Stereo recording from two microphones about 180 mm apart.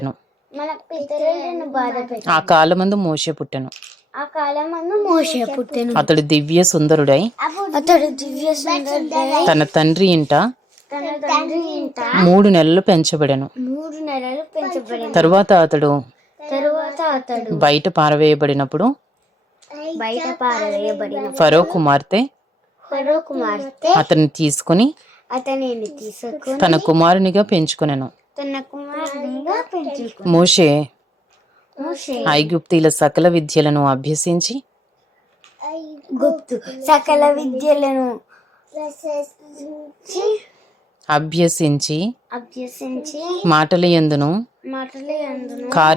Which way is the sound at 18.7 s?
10° right (ahead or behind).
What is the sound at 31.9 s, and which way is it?
Speech, centre (ahead or behind).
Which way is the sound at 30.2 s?
15° right (ahead or behind).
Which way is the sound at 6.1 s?
35° right (ahead or behind).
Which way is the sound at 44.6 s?
5° right (ahead or behind).